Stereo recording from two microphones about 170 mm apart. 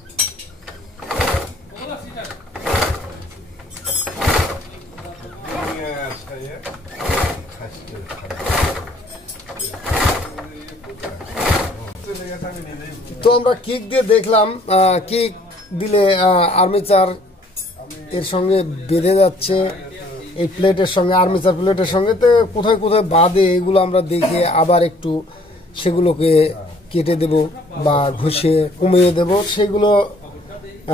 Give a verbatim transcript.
çaya kaşığı তো আমরা কেক দিয়ে দেখলাম কেক দিলে আর্মেচার এর সঙ্গে বেঁধে যাচ্ছে এই প্লেটের সঙ্গে আর্মেচার প্লেটের সঙ্গে তো কোথায় কোথায় বাঁধে এগুলো আমরা দেখে আবার একটু সেগুলোকে কেটে দেব বা ঘষে কমিয়ে দেব সেগুলো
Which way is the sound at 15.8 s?
35° left (ahead or behind).